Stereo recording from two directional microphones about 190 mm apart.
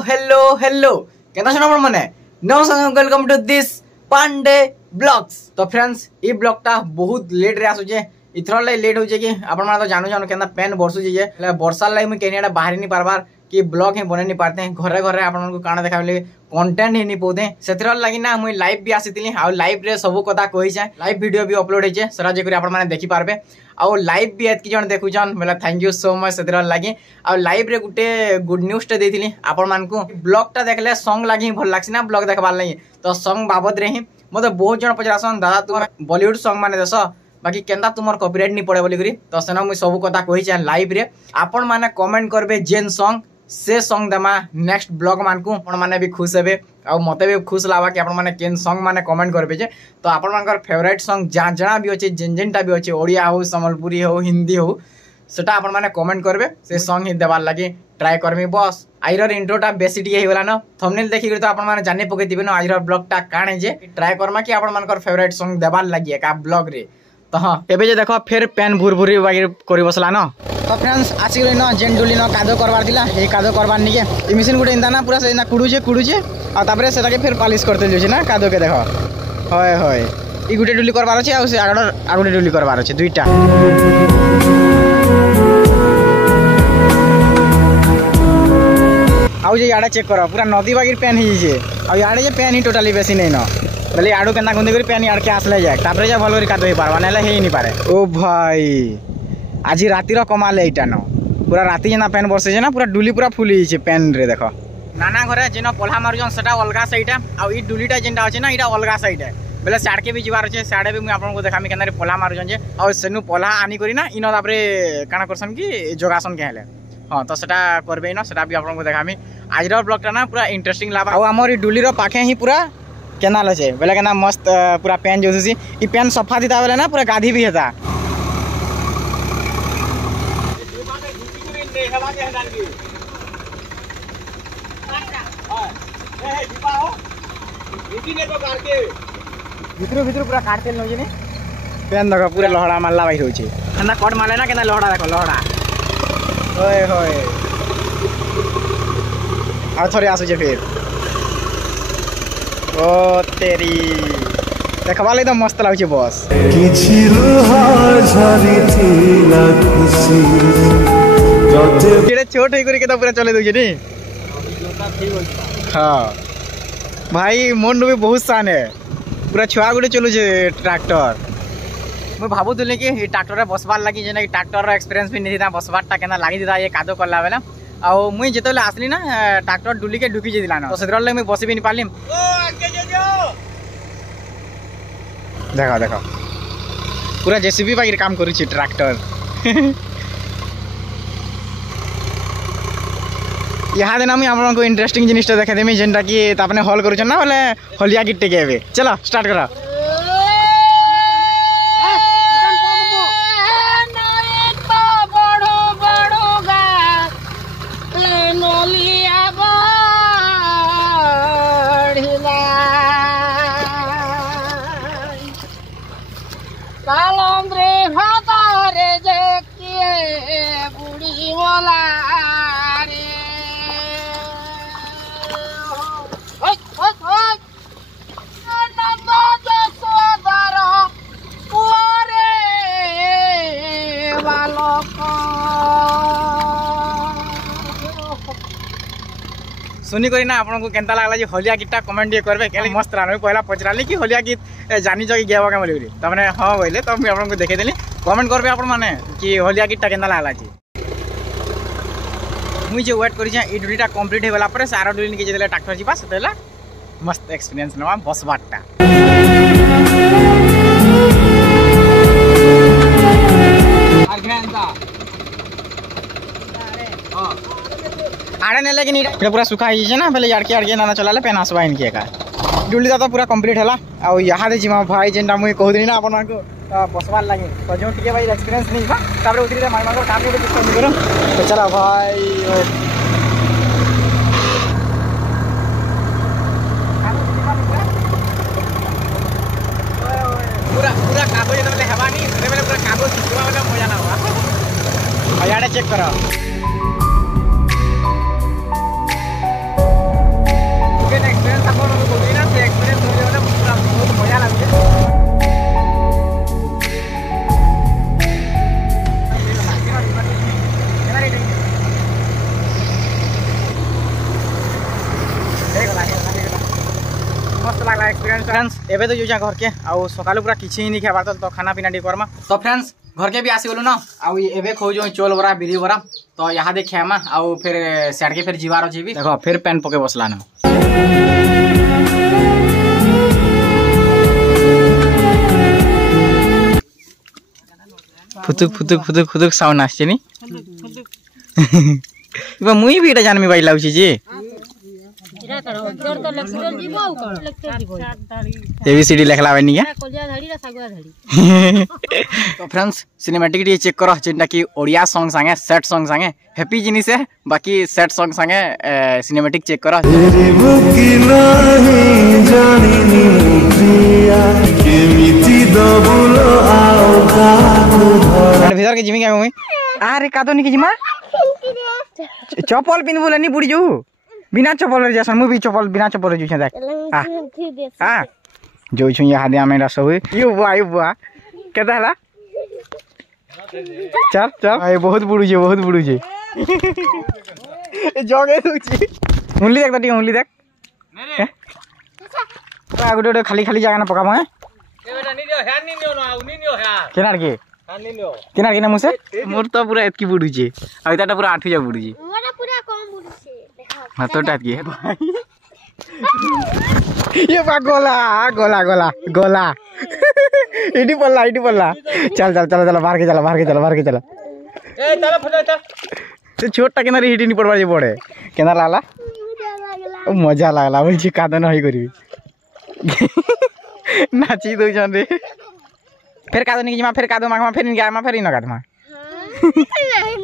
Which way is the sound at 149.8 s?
10° right (ahead or behind).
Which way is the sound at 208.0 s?
25° left (ahead or behind).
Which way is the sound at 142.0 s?
5° right (ahead or behind).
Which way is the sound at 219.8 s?
Centre (ahead or behind).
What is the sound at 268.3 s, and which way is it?
Speech, 10° left (ahead or behind).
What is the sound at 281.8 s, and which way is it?
Speech, 25° left (ahead or behind).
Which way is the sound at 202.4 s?
15° left (ahead or behind).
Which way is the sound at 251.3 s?
20° right (ahead or behind).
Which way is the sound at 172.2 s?
Centre (ahead or behind).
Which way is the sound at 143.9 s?
10° right (ahead or behind).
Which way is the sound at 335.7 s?
Centre (ahead or behind).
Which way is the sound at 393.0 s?
10° left (ahead or behind).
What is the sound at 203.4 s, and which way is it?
Female singing, 15° left (ahead or behind).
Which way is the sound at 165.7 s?
5° right (ahead or behind).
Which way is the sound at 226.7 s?
5° left (ahead or behind).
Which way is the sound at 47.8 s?
Centre (ahead or behind).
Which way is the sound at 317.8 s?
5° left (ahead or behind).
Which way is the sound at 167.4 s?
Centre (ahead or behind).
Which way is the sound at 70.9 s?
20° right (ahead or behind).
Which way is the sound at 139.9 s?
15° left (ahead or behind).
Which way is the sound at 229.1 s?
Centre (ahead or behind).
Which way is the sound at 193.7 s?
Centre (ahead or behind).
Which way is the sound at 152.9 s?
5° right (ahead or behind).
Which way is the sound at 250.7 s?
40° right (ahead or behind).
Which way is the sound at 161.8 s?
10° left (ahead or behind).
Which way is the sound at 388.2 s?
10° left (ahead or behind).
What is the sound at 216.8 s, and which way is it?
Speech, 5° right (ahead or behind).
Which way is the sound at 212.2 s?
10° left (ahead or behind).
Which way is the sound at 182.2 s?
60° left (ahead or behind).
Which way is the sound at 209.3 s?
20° left (ahead or behind).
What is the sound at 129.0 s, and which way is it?
Vehicle, 15° left (ahead or behind).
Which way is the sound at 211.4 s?
25° left (ahead or behind).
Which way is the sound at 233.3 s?
5° right (ahead or behind).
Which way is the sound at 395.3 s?
50° left (ahead or behind).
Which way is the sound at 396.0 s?
40° left (ahead or behind).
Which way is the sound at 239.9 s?
Centre (ahead or behind).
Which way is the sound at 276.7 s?
15° left (ahead or behind).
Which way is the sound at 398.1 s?
15° left (ahead or behind).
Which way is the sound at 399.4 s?
5° left (ahead or behind).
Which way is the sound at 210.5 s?
15° left (ahead or behind).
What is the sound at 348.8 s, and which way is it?
Speech, centre (ahead or behind).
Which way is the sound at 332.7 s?
Centre (ahead or behind).